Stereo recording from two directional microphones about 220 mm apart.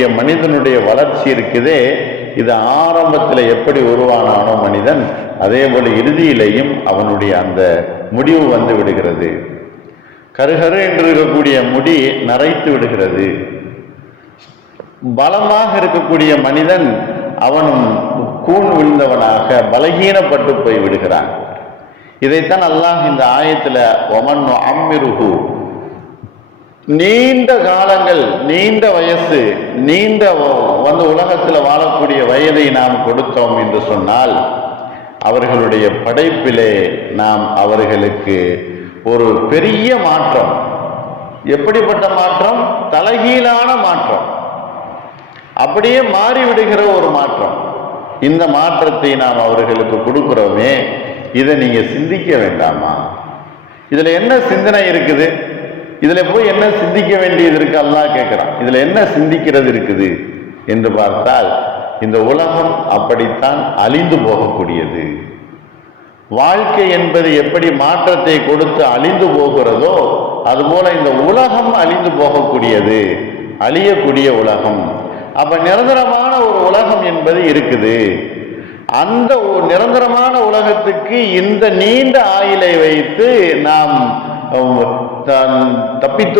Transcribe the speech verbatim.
மனிதனுடைய வளர்ச்சி இருக்குதே, இது ஆரம்பத்தில் எப்படி உருவானானோ மனிதன், அதே போல இறுதியிலையும் அவனுடைய அந்த முடிவு வந்து விடுகிறது. கருகரு என்று இருக்கக்கூடிய முடி நரைத்து விடுகிறது. பலமாக இருக்கக்கூடிய மனிதன் அவனும் கூன் விழுந்தவனாக பலகீனப்பட்டு போய் விடுகிறான். இதைத்தான் அல்லாஹ் இந்த ஆயத்துல ஒமன் அம்மிருஹு, நீண்ட காலங்கள், நீண்ட வயசு, நீண்ட வந்து உலகத்தில் வாழக்கூடிய வயதை நாம் கொடுத்தோம் என்று சொன்னால், அவர்களுடைய படைப்பிலே நாம் அவர்களுக்கு ஒரு பெரிய மாற்றம். எப்படிப்பட்ட மாற்றம்? தலைகீழான மாற்றம், அப்படியே மாறிவிடுகிற ஒரு மாற்றம். இந்த மாற்றத்தை நாம் அவர்களுக்கு கொடுக்கிறோமே, இதை நீங்க சிந்திக்க வேண்டாமா? இதுல என்ன சிந்தனை இருக்குது? இதுல போய் என்ன சிந்திக்க வேண்டியது இருக்கு? அல்லாஹ் கேட்கிறான், இதுல என்ன சிந்திக்கிறது இருக்குது என்று பார்த்தால், இந்த உலகம் அப்படித்தான் அழிந்து போகக்கூடியது. வாழ்க்கை என்பது எப்படி மாற்றத்தை கொடுத்து அழிந்து போகிறதோ, அதுபோல இந்த உலகம் அழிந்து போகக்கூடியது, அழியக்கூடிய உலகம். அப்ப நிரந்தரமான ஒரு உலகம் என்பது இருக்குது. அந்த நிரந்தரமான உலகத்துக்கு இந்த நீண்ட ஆயுளை வைத்து நாம் தப்பித்து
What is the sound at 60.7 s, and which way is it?
A man's voice, 50° left (ahead or behind).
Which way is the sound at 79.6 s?
50° left (ahead or behind).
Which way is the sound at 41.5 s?
50° left (ahead or behind).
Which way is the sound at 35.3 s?
50° left (ahead or behind).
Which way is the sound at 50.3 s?
55° left (ahead or behind).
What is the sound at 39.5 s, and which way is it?
A man's voice, 50° left (ahead or behind).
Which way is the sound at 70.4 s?
50° left (ahead or behind).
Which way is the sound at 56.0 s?
50° left (ahead or behind).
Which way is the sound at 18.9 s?
45° left (ahead or behind).